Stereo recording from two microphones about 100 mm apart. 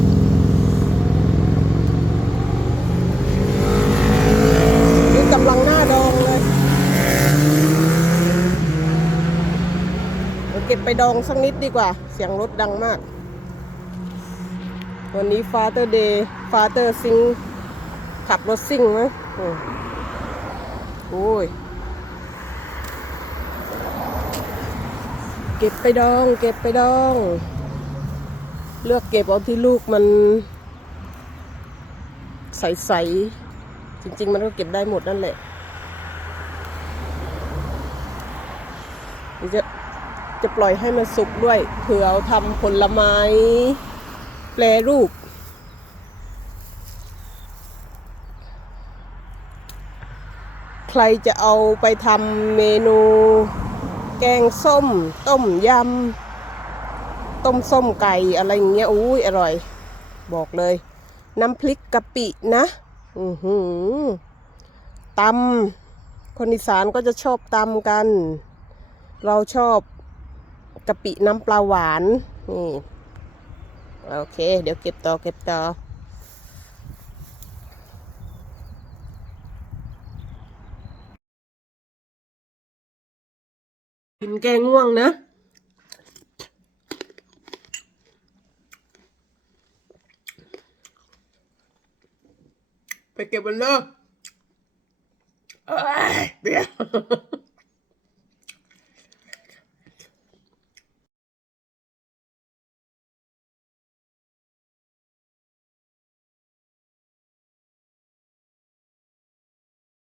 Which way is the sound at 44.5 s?
45° left (ahead or behind).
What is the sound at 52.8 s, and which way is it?
Speech, 20° right (ahead or behind).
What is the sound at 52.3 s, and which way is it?
Music, 15° right (ahead or behind).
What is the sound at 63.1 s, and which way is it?
Speech, 30° left (ahead or behind).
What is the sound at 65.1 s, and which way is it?
Speech, 65° left (ahead or behind).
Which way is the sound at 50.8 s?
90° left.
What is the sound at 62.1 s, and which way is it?
A woman's voice, 80° left.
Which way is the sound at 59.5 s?
15° left (ahead or behind).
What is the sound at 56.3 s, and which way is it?
Vehicle, 25° right (ahead or behind).